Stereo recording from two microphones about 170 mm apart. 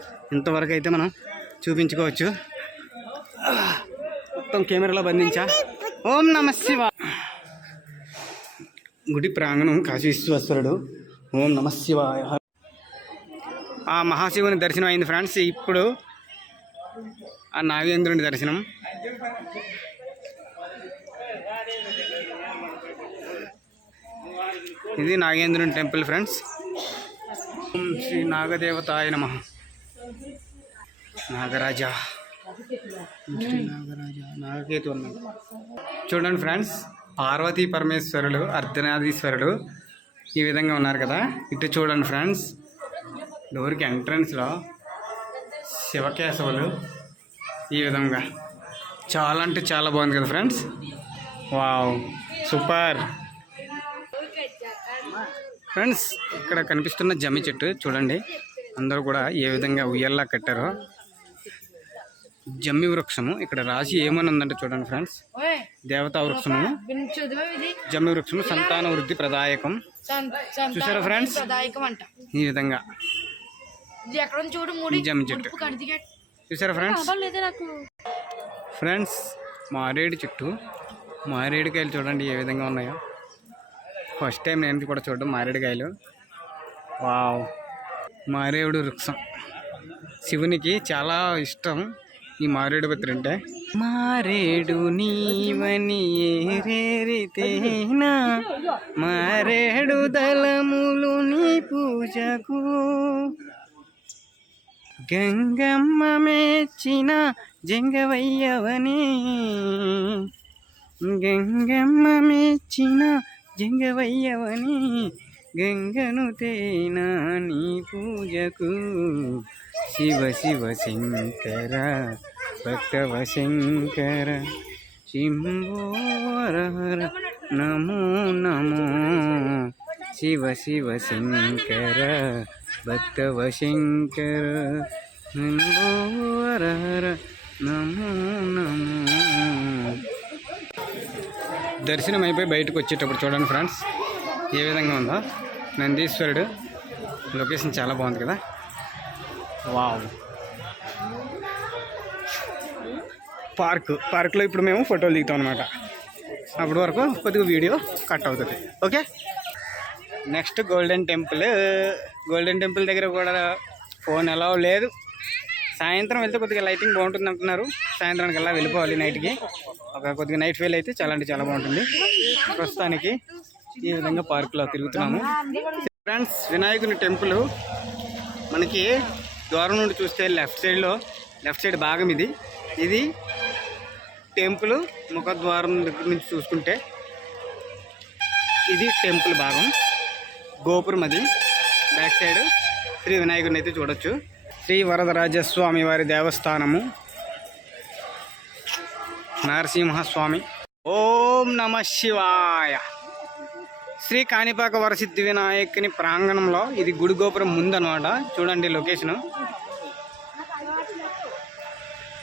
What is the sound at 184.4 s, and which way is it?
A man's voice, 5° left (ahead or behind).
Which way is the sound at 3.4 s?
20° right (ahead or behind).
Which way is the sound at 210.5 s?
35° right (ahead or behind).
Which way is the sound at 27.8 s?
5° right (ahead or behind).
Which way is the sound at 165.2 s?
65° left (ahead or behind).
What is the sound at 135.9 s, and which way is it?
Music, 10° right (ahead or behind).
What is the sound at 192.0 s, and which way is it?
Speech, 5° right (ahead or behind).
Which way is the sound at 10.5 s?
30° left (ahead or behind).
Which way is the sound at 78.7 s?
Centre (ahead or behind).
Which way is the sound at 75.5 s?
25° left (ahead or behind).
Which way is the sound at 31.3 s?
Centre (ahead or behind).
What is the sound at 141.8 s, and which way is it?
Speech, centre (ahead or behind).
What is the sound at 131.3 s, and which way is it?
Speech, 30° left (ahead or behind).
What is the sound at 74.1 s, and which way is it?
Speech, 30° left (ahead or behind).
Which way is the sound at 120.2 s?
5° right (ahead or behind).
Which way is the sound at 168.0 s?
5° right (ahead or behind).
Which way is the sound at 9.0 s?
Centre (ahead or behind).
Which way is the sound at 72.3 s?
5° right (ahead or behind).